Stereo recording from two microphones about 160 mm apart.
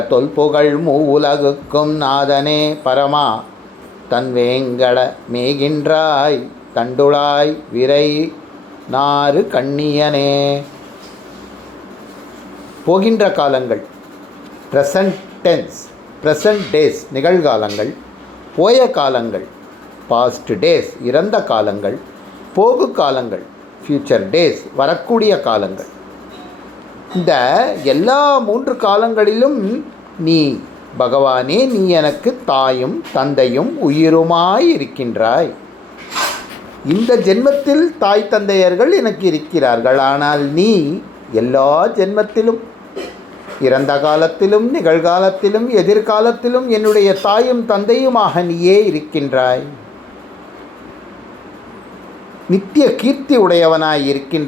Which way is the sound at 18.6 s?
15° left (ahead or behind).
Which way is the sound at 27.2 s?
15° left (ahead or behind).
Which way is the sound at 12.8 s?
10° left (ahead or behind).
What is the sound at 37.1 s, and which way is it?
Speech, 20° left (ahead or behind).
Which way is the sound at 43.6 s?
15° left (ahead or behind).